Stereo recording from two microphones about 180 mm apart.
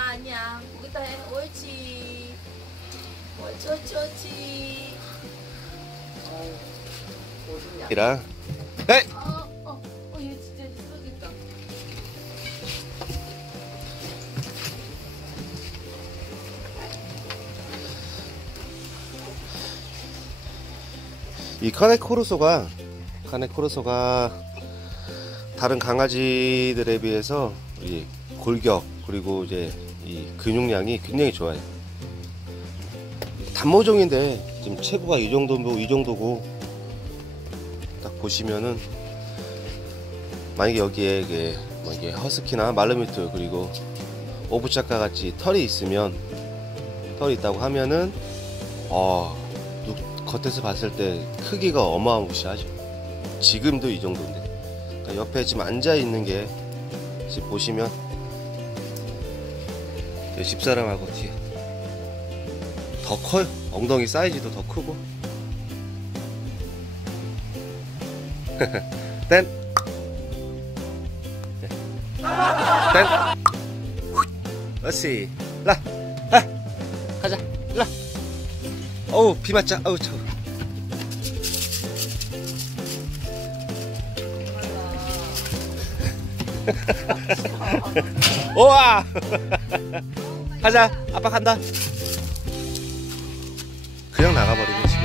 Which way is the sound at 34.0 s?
25° right (ahead or behind).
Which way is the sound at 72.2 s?
Centre (ahead or behind).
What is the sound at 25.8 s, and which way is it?
Speech, centre (ahead or behind).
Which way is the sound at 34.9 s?
40° right (ahead or behind).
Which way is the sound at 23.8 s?
25° right (ahead or behind).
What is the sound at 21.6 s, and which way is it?
Speech, 10° right (ahead or behind).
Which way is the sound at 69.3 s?
15° right (ahead or behind).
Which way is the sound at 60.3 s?
5° right (ahead or behind).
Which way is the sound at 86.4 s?
Centre (ahead or behind).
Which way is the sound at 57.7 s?
Centre (ahead or behind).